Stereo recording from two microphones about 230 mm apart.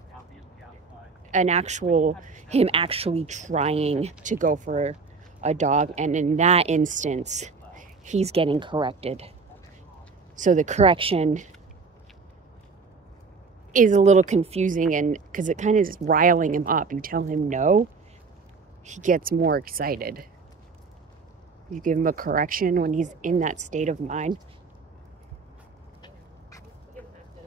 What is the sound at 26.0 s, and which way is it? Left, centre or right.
Duck, centre.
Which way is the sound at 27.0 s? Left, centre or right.
Centre.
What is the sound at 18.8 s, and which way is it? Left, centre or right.
Speech, right.